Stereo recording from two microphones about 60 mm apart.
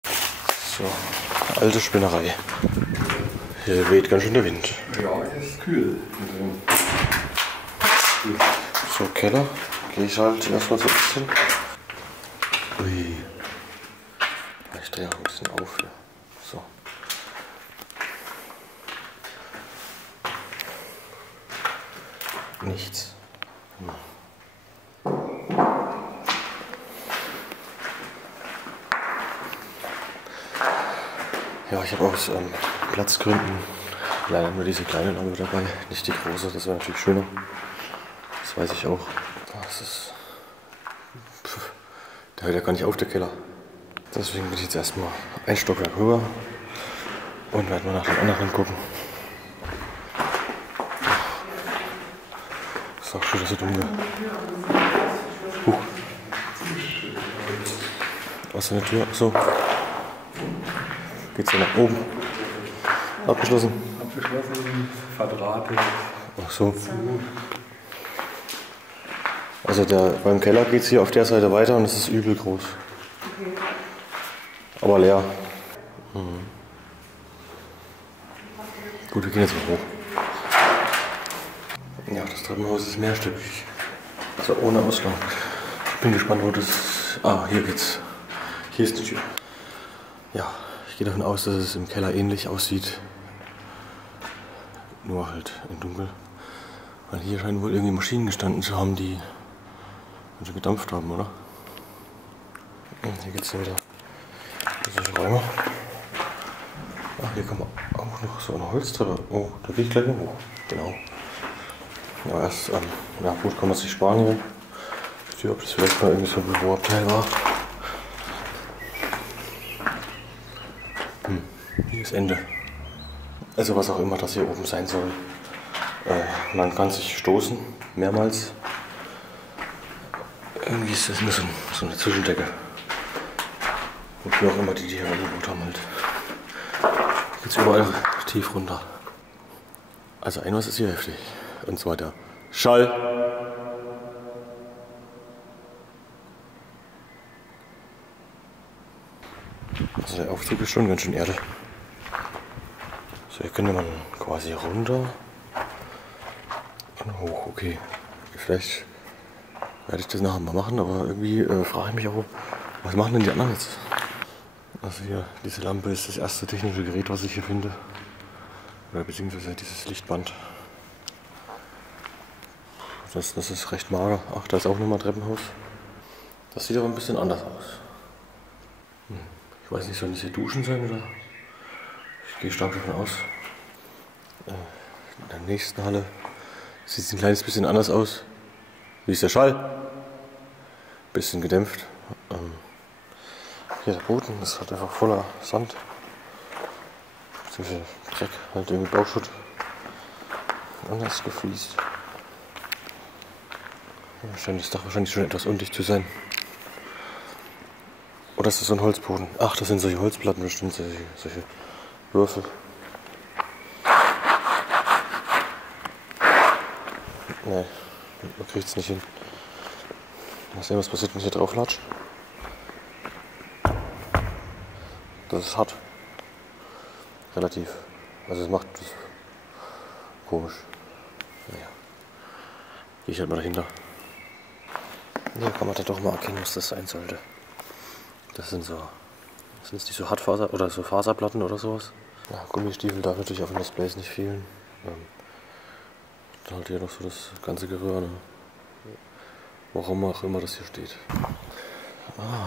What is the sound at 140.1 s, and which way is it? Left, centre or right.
Speech, centre.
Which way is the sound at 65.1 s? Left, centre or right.
Right.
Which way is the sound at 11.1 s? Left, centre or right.
Centre.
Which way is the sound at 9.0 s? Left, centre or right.
Centre.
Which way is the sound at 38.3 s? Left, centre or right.
Centre.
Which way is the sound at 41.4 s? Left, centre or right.
Centre.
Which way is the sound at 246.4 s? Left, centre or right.
Centre.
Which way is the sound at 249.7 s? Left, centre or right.
Centre.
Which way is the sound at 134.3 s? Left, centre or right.
Centre.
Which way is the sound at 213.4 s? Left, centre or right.
Centre.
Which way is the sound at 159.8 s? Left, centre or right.
Centre.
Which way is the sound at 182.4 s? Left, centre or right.
Left.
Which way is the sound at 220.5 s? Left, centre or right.
Centre.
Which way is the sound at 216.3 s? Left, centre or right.
Centre.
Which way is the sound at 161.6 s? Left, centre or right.
Right.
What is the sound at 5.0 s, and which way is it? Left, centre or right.
Speech, centre.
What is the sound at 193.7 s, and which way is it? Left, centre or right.
Speech, centre.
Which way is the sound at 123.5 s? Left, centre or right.
Centre.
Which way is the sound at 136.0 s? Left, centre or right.
Centre.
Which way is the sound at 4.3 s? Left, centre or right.
Centre.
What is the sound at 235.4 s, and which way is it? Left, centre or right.
Speech, centre.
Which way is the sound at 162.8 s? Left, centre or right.
Centre.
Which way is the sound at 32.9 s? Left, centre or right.
Right.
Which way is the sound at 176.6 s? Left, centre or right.
Centre.